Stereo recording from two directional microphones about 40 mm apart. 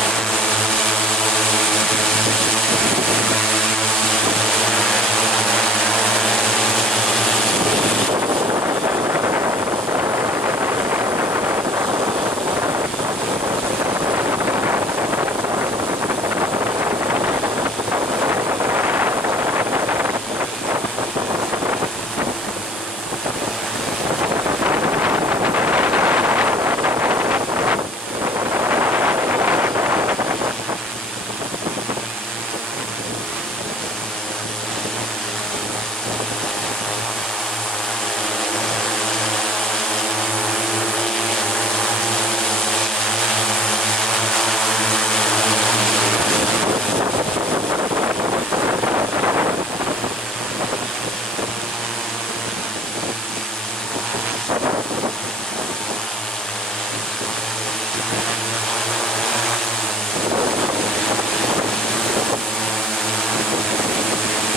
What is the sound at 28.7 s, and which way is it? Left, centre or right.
Vehicle, right.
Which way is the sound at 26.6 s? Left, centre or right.
Right.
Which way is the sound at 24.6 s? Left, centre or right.
Right.